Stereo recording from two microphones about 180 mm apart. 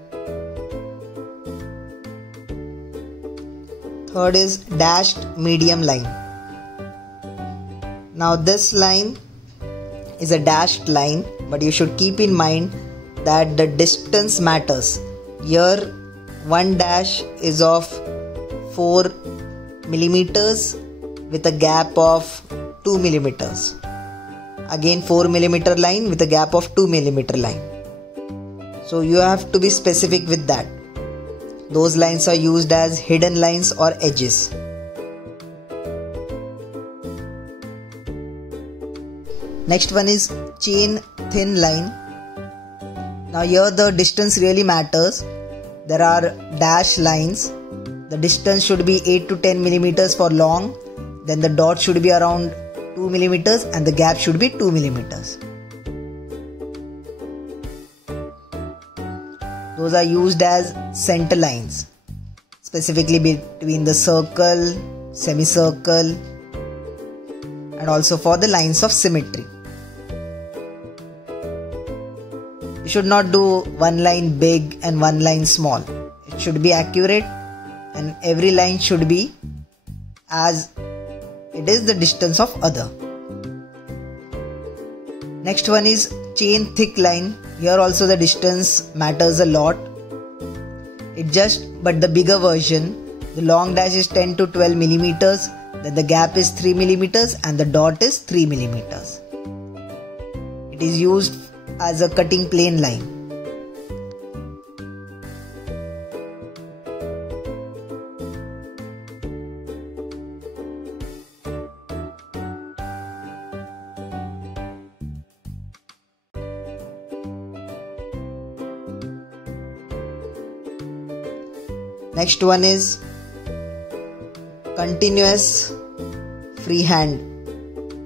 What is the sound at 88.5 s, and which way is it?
Speech, 5° right (ahead or behind).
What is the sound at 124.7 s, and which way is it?
Speech, 10° left (ahead or behind).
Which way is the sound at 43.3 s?
20° left (ahead or behind).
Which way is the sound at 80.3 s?
15° left (ahead or behind).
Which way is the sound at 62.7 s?
15° left (ahead or behind).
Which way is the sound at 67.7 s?
15° left (ahead or behind).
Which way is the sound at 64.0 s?
15° left (ahead or behind).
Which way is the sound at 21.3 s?
5° left (ahead or behind).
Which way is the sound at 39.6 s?
20° left (ahead or behind).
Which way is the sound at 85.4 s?
10° left (ahead or behind).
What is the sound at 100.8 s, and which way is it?
Speech, 10° left (ahead or behind).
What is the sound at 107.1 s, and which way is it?
Music, centre (ahead or behind).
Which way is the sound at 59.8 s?
10° left (ahead or behind).